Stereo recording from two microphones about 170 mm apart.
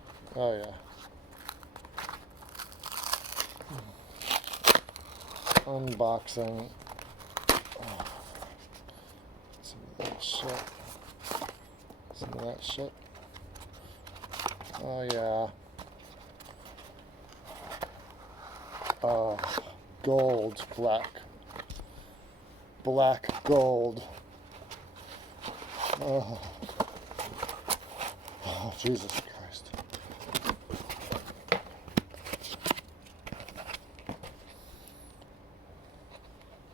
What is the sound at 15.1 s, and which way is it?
Speech, 30° right (ahead or behind).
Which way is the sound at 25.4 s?
40° right (ahead or behind).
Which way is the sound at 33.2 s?
40° right (ahead or behind).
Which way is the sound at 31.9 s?
55° right (ahead or behind).